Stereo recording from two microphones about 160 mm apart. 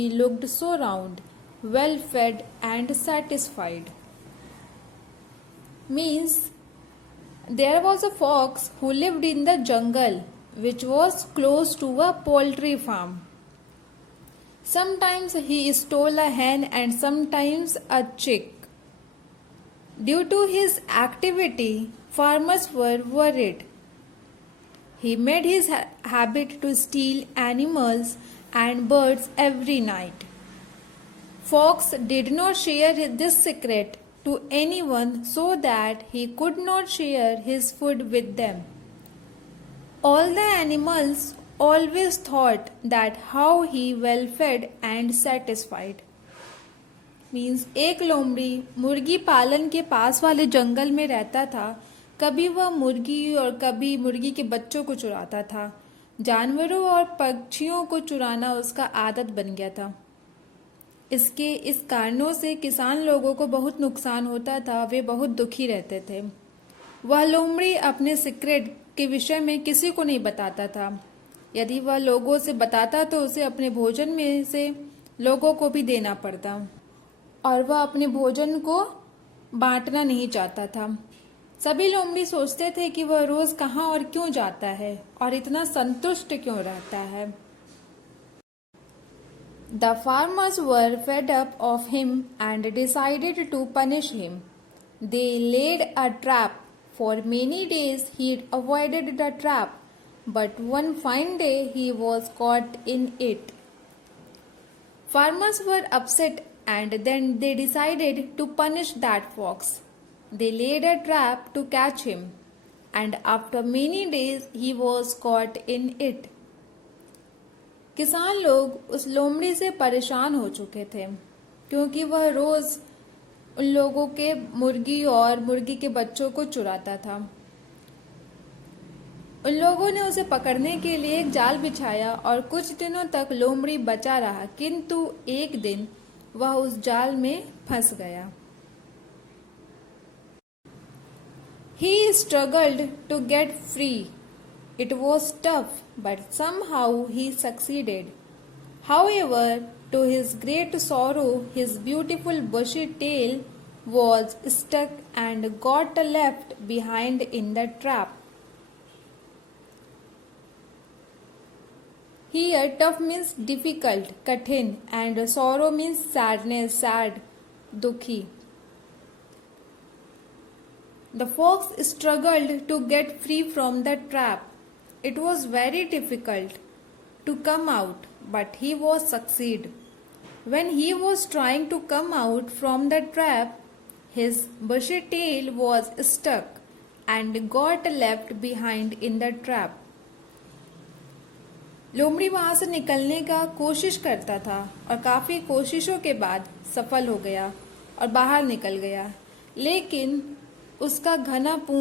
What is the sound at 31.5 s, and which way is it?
A woman's voice, 40° left (ahead or behind).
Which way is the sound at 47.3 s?
40° left (ahead or behind).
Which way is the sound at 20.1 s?
40° left (ahead or behind).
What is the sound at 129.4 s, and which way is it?
A woman's voice, 40° left (ahead or behind).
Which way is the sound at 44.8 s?
40° left (ahead or behind).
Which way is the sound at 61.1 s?
50° left (ahead or behind).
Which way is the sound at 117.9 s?
40° left (ahead or behind).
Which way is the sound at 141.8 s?
40° left (ahead or behind).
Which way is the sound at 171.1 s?
45° left (ahead or behind).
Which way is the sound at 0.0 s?
30° left (ahead or behind).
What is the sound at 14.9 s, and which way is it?
A woman's voice, 35° left (ahead or behind).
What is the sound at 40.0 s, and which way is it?
A woman's voice, 45° left (ahead or behind).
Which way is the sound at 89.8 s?
30° left (ahead or behind).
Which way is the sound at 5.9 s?
30° left (ahead or behind).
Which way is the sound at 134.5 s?
45° left (ahead or behind).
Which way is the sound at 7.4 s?
40° left (ahead or behind).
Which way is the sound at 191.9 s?
45° left (ahead or behind).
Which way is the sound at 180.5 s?
50° left (ahead or behind).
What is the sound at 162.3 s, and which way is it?
A woman's voice, 30° left (ahead or behind).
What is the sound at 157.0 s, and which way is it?
A woman's voice, 35° left (ahead or behind).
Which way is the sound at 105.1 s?
45° left (ahead or behind).